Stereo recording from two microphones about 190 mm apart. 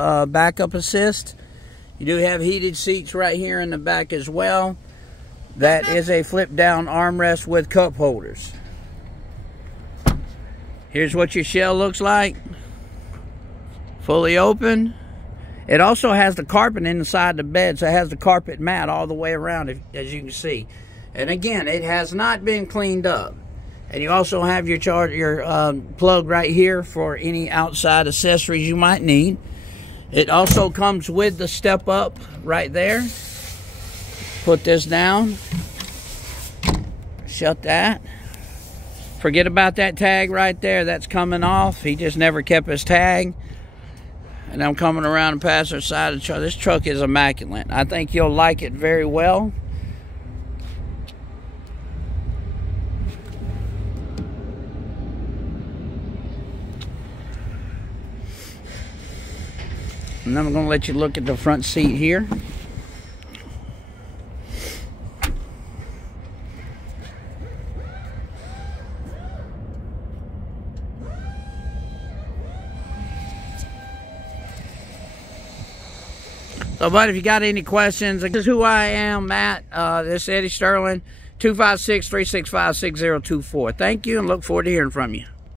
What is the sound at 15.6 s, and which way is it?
Speech, 10° left (ahead or behind).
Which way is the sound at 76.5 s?
5° left (ahead or behind).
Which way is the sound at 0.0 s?
15° left (ahead or behind).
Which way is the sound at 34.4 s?
25° left (ahead or behind).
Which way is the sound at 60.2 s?
5° left (ahead or behind).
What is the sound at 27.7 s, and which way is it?
Speech, 35° left (ahead or behind).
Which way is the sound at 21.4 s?
15° left (ahead or behind).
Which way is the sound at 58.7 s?
80° left.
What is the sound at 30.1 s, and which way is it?
Speech, 25° left (ahead or behind).